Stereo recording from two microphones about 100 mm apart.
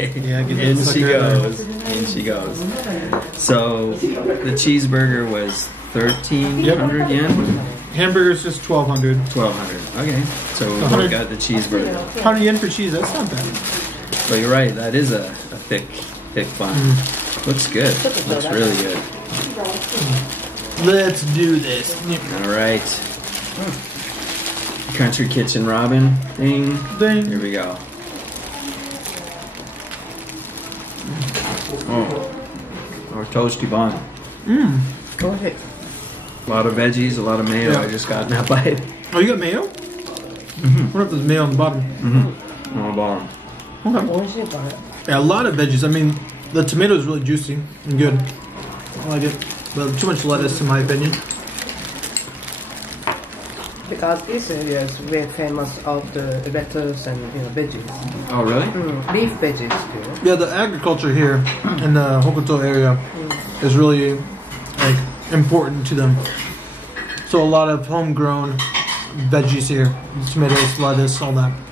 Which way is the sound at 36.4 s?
20° left (ahead or behind).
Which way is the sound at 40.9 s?
15° right (ahead or behind).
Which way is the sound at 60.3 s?
10° right (ahead or behind).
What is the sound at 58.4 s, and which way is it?
Speech, 20° left (ahead or behind).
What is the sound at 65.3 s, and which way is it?
Speech, 15° right (ahead or behind).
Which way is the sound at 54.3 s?
20° left (ahead or behind).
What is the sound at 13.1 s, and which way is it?
Speech, 15° left (ahead or behind).